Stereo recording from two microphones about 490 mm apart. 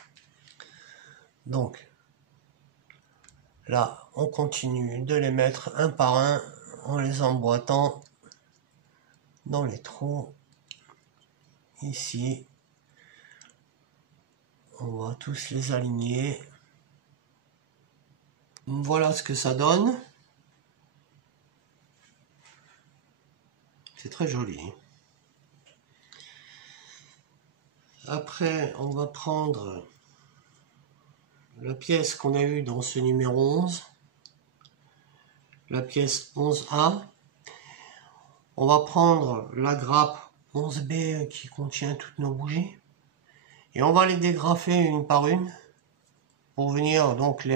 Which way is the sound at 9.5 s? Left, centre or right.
Right.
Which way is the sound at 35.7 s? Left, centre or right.
Right.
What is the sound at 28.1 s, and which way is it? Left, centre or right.
Speech, right.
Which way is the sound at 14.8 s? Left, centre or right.
Right.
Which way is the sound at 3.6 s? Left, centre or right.
Right.